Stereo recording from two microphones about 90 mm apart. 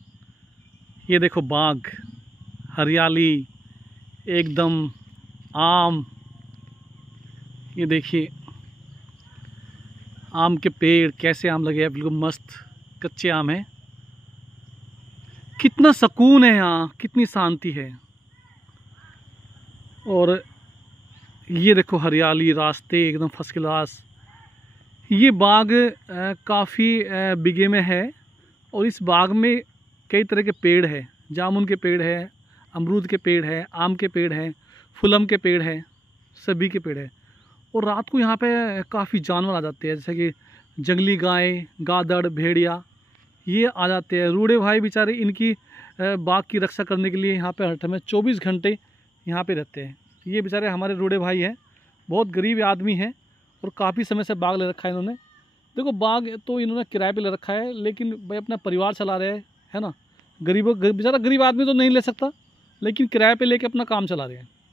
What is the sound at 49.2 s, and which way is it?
Speech, 30° left (ahead or behind).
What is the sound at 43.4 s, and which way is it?
Speech, 25° left (ahead or behind).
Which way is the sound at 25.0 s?
20° left (ahead or behind).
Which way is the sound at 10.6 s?
10° left (ahead or behind).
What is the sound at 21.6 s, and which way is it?
Speech, 30° left (ahead or behind).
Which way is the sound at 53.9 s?
55° left (ahead or behind).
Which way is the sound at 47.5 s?
55° left (ahead or behind).